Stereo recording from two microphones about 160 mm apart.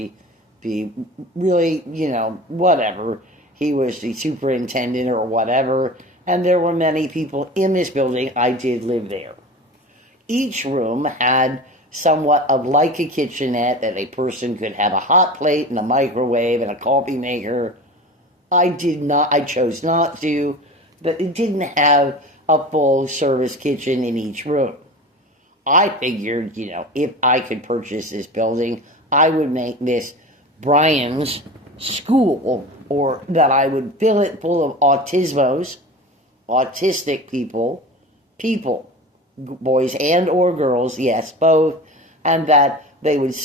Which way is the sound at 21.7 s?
50° right (ahead or behind).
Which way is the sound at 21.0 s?
40° right (ahead or behind).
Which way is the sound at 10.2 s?
55° right (ahead or behind).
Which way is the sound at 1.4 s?
50° right (ahead or behind).